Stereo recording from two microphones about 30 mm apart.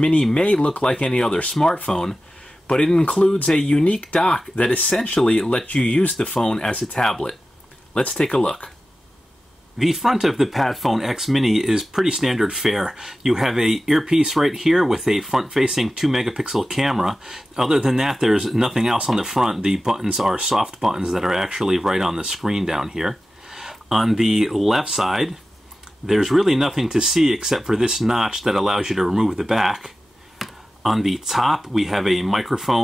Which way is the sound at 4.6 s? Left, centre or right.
Left.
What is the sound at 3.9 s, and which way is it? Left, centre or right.
Speech, left.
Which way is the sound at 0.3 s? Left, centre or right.
Left.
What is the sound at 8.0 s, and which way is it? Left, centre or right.
Speech, left.